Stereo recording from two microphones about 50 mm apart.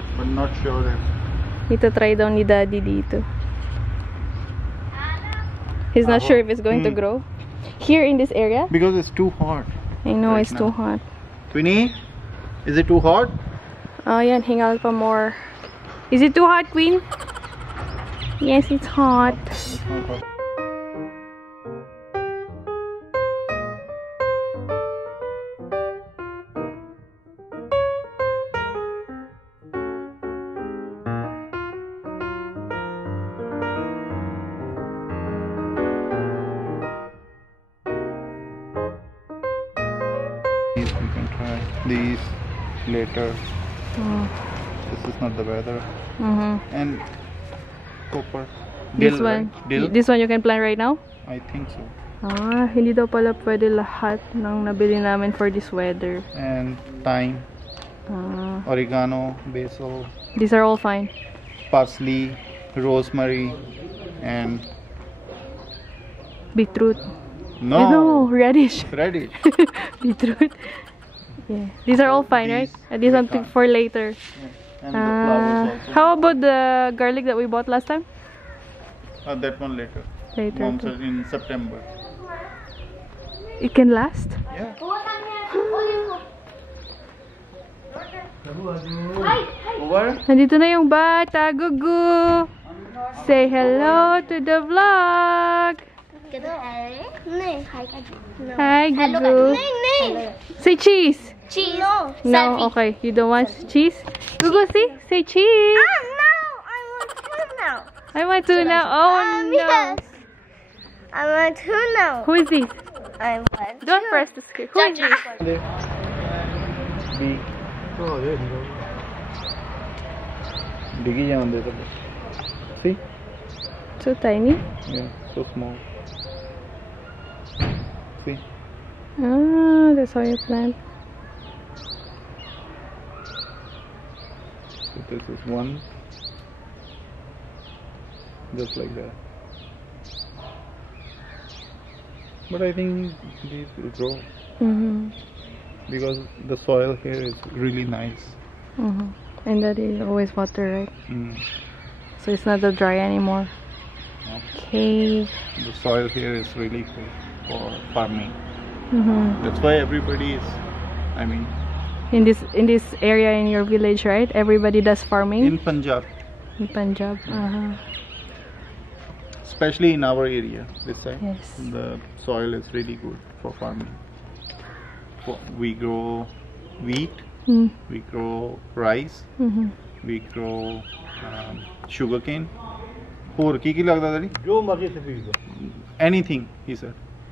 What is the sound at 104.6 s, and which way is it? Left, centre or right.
Speech, left.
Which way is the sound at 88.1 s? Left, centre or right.
Left.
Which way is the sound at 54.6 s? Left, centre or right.
Left.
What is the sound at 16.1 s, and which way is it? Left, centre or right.
Vehicle, centre.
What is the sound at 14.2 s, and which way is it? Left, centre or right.
Speech, centre.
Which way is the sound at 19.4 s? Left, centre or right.
Centre.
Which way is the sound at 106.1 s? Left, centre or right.
Centre.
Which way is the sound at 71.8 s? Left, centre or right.
Centre.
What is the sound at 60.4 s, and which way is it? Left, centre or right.
A woman's voice, centre.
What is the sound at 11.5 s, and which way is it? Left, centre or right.
Speech, centre.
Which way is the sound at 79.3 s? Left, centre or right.
Centre.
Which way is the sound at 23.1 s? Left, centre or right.
Left.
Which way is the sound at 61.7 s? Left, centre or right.
Centre.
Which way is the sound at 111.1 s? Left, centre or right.
Centre.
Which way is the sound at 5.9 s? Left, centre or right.
Centre.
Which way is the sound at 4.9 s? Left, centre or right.
Right.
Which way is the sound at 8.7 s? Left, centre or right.
Left.